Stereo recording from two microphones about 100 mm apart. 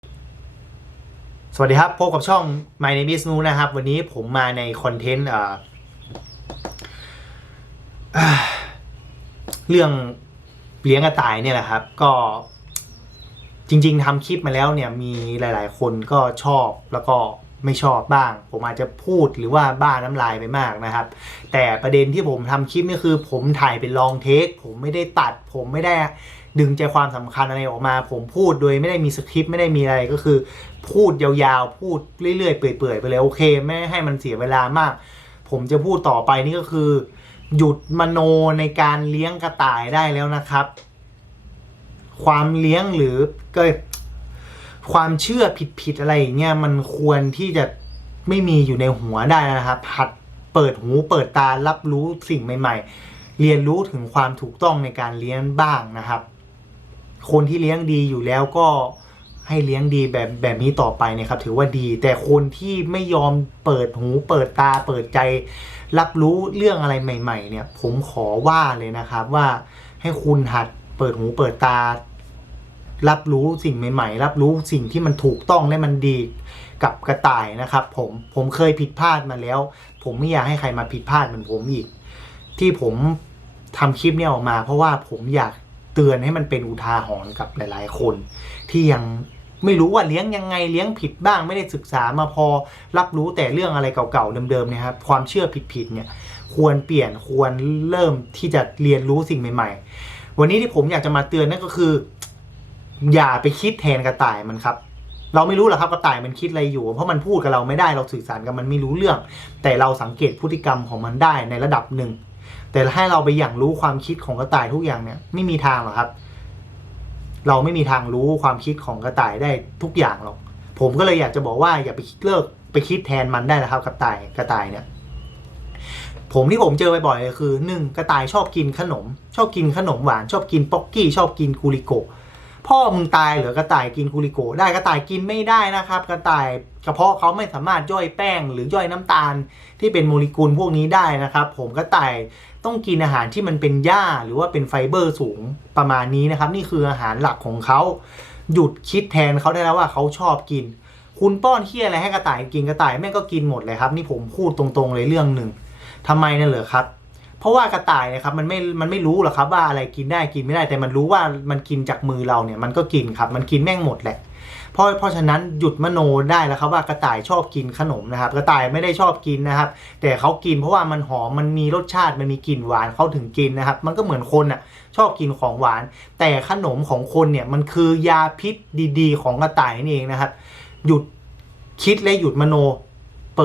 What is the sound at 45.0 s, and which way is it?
Speech, 5° right (ahead or behind).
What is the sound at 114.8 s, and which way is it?
Speech, centre (ahead or behind).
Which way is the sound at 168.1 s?
Centre (ahead or behind).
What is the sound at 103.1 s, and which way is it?
Speech, centre (ahead or behind).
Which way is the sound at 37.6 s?
20° left (ahead or behind).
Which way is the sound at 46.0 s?
Centre (ahead or behind).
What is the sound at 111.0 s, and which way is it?
Speech, centre (ahead or behind).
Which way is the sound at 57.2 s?
Centre (ahead or behind).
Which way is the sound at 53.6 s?
Centre (ahead or behind).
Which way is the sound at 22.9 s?
Centre (ahead or behind).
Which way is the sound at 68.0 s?
Centre (ahead or behind).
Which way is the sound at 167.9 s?
15° left (ahead or behind).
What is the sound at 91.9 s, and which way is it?
Speech, centre (ahead or behind).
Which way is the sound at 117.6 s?
Centre (ahead or behind).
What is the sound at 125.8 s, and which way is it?
Speech, centre (ahead or behind).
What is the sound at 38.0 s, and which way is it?
Speech, centre (ahead or behind).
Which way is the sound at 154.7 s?
Centre (ahead or behind).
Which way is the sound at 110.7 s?
20° left (ahead or behind).